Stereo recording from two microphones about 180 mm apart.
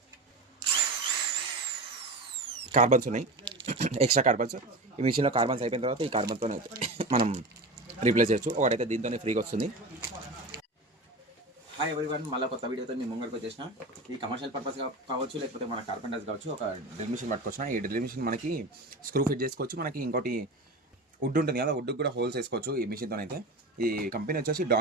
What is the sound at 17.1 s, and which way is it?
Speech, 50° right (ahead or behind).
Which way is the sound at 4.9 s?
30° right (ahead or behind).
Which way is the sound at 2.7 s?
40° right (ahead or behind).